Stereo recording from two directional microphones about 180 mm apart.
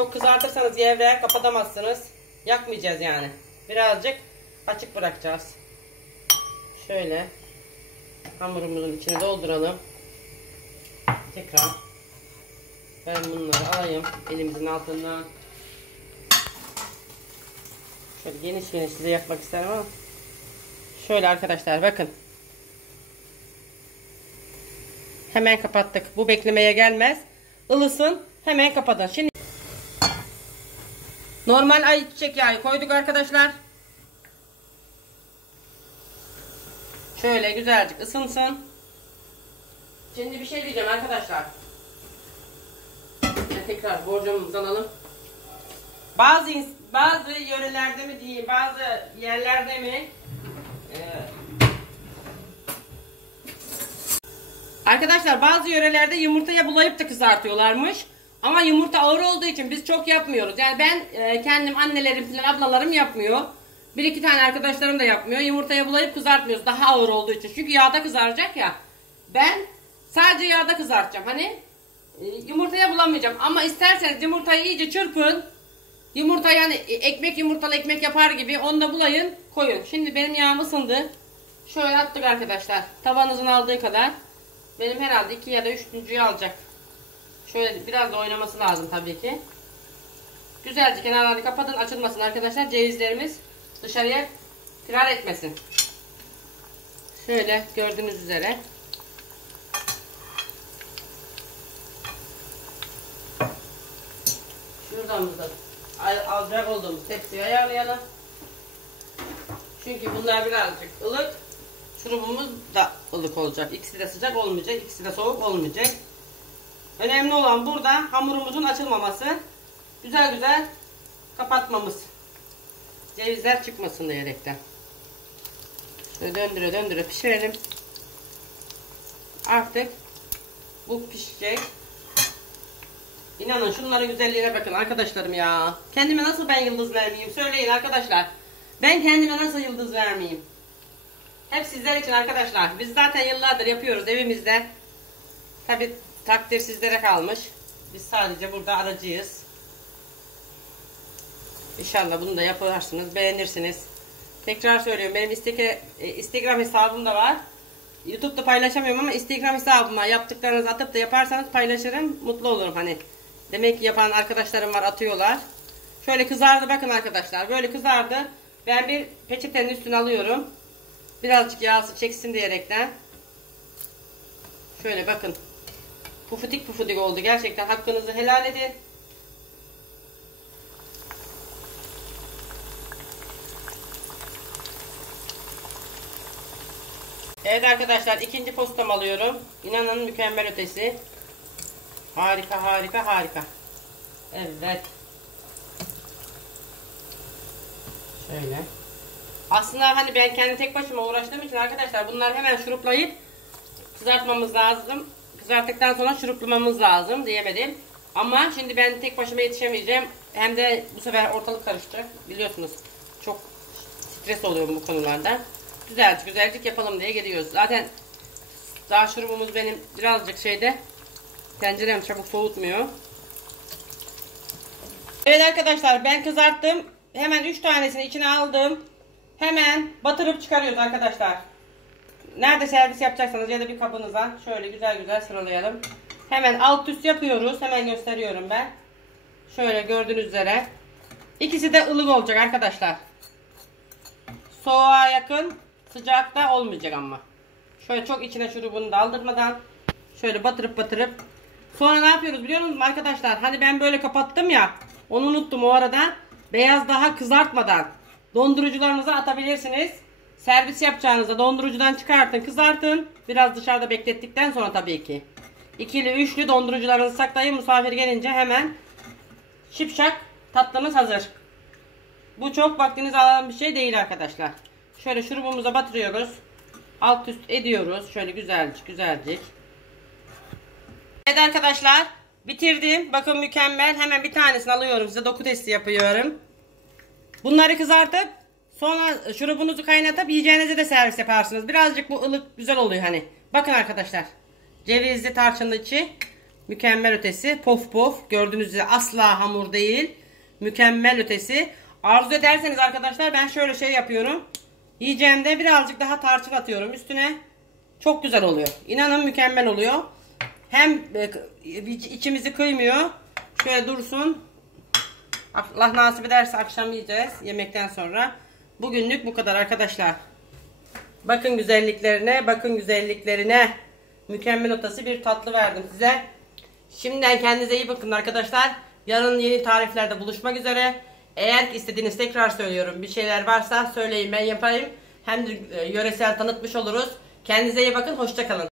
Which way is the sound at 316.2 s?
60° right (ahead or behind).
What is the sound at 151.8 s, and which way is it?
A woman's voice, 50° right (ahead or behind).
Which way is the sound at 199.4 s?
45° right (ahead or behind).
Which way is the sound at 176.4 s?
55° right (ahead or behind).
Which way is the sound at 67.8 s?
55° right (ahead or behind).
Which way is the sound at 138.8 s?
55° right (ahead or behind).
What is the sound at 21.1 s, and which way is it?
Cutlery, 45° right (ahead or behind).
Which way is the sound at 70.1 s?
55° right (ahead or behind).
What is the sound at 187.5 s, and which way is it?
Speech, 45° right (ahead or behind).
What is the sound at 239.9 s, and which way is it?
A woman's voice, 35° right (ahead or behind).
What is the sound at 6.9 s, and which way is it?
Cutlery, 45° right (ahead or behind).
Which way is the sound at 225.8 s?
45° right (ahead or behind).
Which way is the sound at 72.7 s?
50° right (ahead or behind).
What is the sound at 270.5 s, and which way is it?
A woman's voice, 40° right (ahead or behind).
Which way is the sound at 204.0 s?
50° right (ahead or behind).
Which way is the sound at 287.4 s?
45° right (ahead or behind).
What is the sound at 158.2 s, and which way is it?
A woman's voice, 55° right (ahead or behind).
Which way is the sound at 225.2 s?
45° right (ahead or behind).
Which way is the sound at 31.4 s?
55° right (ahead or behind).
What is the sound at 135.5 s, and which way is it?
Speech, 60° right (ahead or behind).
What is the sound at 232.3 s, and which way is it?
A woman's voice, 40° right (ahead or behind).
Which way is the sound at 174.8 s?
55° right (ahead or behind).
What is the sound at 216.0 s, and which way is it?
A woman's voice, 55° right (ahead or behind).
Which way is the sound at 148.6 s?
50° right (ahead or behind).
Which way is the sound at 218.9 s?
55° right (ahead or behind).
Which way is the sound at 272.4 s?
35° right (ahead or behind).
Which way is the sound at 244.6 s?
35° right (ahead or behind).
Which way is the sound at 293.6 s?
55° right (ahead or behind).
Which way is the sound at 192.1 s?
50° right (ahead or behind).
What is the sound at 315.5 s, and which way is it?
A woman's voice, 55° right (ahead or behind).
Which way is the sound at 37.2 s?
55° right (ahead or behind).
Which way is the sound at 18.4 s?
40° right (ahead or behind).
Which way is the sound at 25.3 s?
45° right (ahead or behind).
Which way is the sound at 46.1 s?
55° right (ahead or behind).